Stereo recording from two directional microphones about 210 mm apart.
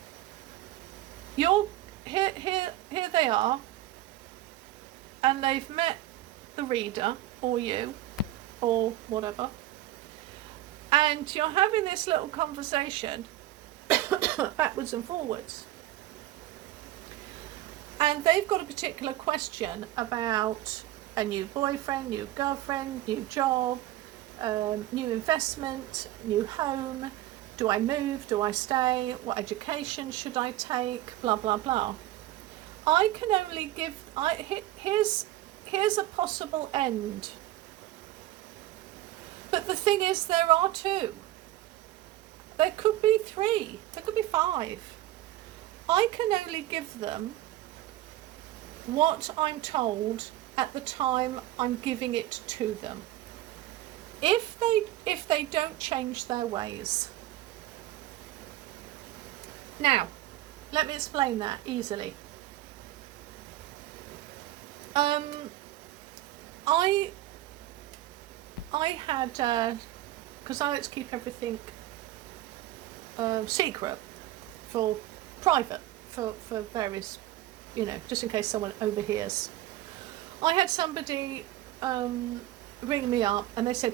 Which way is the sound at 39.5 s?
20° right (ahead or behind).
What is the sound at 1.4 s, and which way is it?
A woman's voice, 25° right (ahead or behind).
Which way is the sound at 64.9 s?
25° right (ahead or behind).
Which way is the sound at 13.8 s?
10° right (ahead or behind).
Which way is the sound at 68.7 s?
20° right (ahead or behind).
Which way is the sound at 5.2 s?
25° right (ahead or behind).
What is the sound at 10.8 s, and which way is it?
A woman's voice, 20° right (ahead or behind).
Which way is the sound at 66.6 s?
20° right (ahead or behind).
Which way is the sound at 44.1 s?
20° right (ahead or behind).